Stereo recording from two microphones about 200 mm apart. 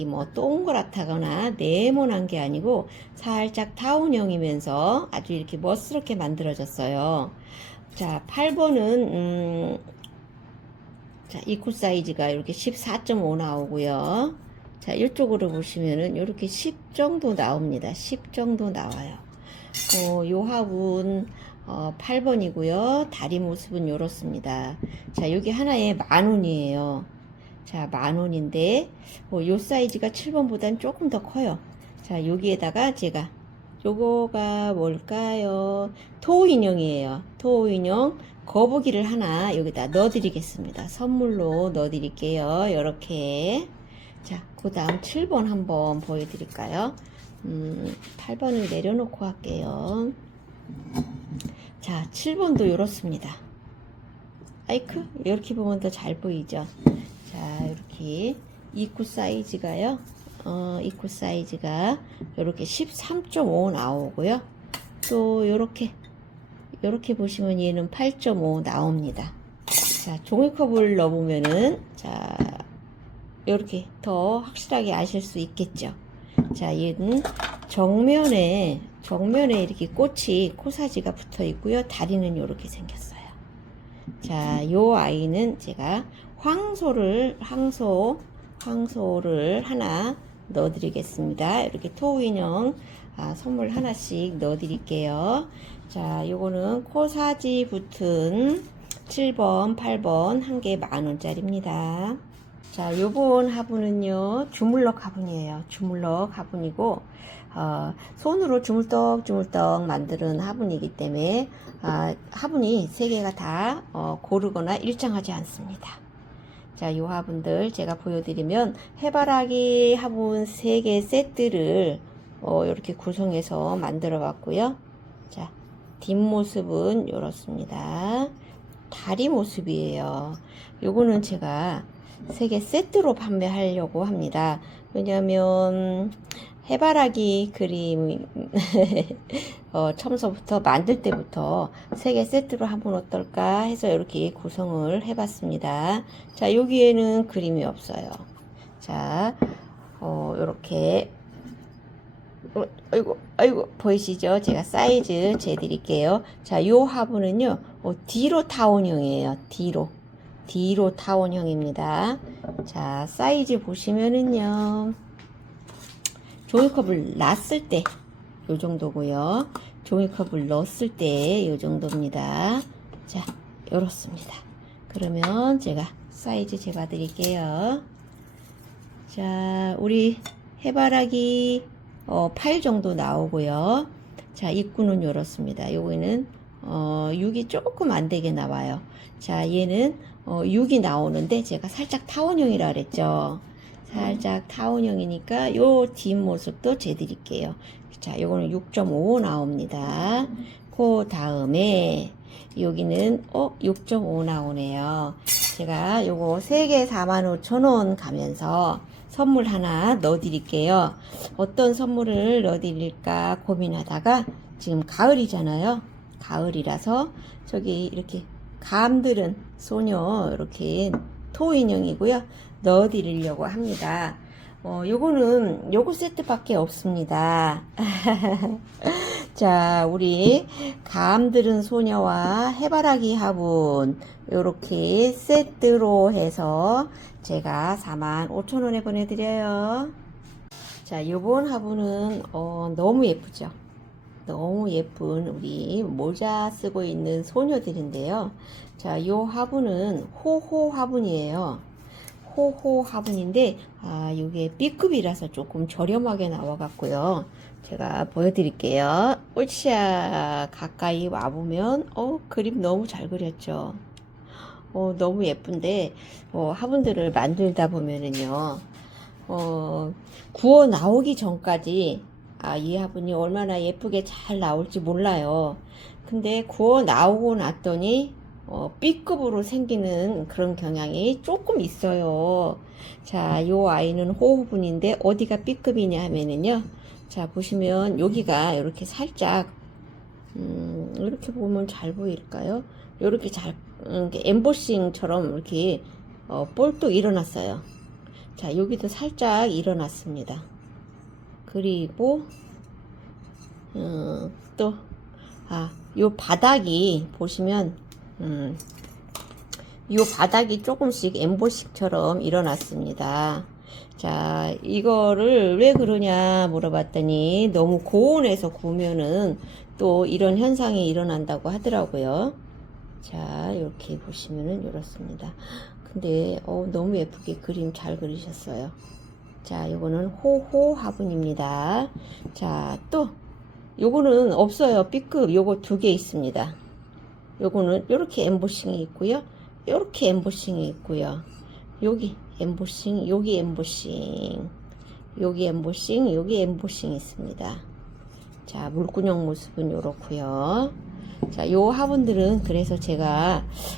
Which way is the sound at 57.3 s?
40° right (ahead or behind).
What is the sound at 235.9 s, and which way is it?
A woman's voice, 15° right (ahead or behind).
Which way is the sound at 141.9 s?
5° right (ahead or behind).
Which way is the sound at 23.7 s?
40° right (ahead or behind).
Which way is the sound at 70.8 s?
35° right (ahead or behind).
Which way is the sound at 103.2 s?
5° right (ahead or behind).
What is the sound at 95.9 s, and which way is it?
Speech, 25° right (ahead or behind).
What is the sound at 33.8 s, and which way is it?
Mantra, 30° right (ahead or behind).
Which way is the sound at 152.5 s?
Centre (ahead or behind).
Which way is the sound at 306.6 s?
25° right (ahead or behind).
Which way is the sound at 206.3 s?
10° right (ahead or behind).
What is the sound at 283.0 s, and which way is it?
Speech, 35° right (ahead or behind).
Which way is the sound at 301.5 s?
30° right (ahead or behind).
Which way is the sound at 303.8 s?
30° right (ahead or behind).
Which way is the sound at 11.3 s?
35° right (ahead or behind).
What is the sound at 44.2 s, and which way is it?
Speech, 40° right (ahead or behind).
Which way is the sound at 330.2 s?
20° right (ahead or behind).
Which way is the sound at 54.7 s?
35° right (ahead or behind).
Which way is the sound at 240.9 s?
10° right (ahead or behind).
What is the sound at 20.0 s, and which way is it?
A woman's voice, 40° right (ahead or behind).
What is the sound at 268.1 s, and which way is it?
A woman's voice, 15° right (ahead or behind).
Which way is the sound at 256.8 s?
15° right (ahead or behind).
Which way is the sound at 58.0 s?
40° right (ahead or behind).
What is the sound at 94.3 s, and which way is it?
Speech, 35° right (ahead or behind).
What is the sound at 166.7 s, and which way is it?
A woman's voice, 30° right (ahead or behind).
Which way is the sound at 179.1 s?
35° right (ahead or behind).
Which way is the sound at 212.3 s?
30° right (ahead or behind).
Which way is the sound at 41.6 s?
35° right (ahead or behind).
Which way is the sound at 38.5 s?
30° right (ahead or behind).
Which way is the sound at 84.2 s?
30° right (ahead or behind).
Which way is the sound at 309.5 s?
15° right (ahead or behind).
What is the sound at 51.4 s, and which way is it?
A woman's voice, 35° right (ahead or behind).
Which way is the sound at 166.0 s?
35° right (ahead or behind).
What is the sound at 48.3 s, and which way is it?
Speech, 35° right (ahead or behind).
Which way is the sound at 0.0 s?
30° right (ahead or behind).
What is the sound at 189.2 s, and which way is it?
Speech, 30° right (ahead or behind).